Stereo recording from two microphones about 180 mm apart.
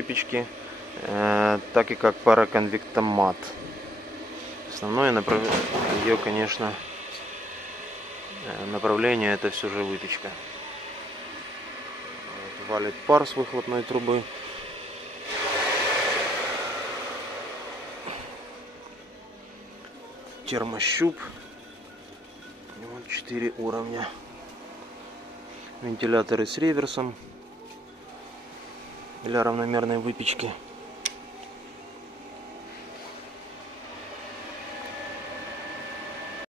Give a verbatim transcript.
печки, э, так и как пароконвектомат. Основное направ... ее, конечно, направление это все же выпечка. Вот, валит пар с выхлопной трубы. Термощуп. Вот четыре уровня. Вентиляторы с реверсом для равномерной выпечки.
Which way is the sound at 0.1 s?
10° right (ahead or behind).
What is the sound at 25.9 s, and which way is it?
Speech, 25° right (ahead or behind).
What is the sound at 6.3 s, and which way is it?
Speech, 15° right (ahead or behind).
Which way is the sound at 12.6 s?
20° right (ahead or behind).